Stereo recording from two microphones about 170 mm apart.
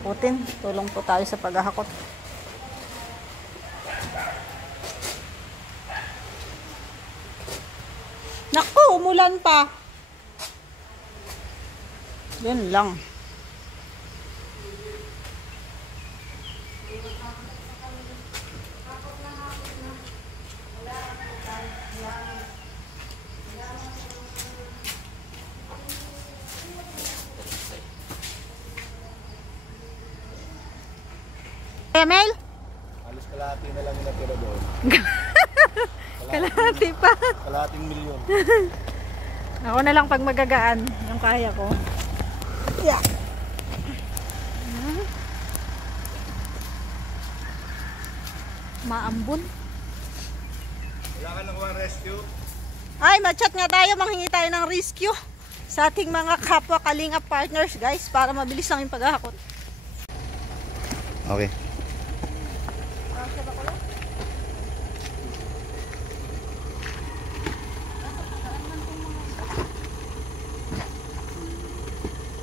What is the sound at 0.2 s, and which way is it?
Speech, 10° right (ahead or behind).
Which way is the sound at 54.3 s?
5° right (ahead or behind).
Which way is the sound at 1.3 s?
10° right (ahead or behind).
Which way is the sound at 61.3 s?
Centre (ahead or behind).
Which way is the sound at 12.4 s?
15° right (ahead or behind).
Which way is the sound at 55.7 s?
5° right (ahead or behind).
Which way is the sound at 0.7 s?
5° left (ahead or behind).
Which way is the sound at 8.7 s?
30° right (ahead or behind).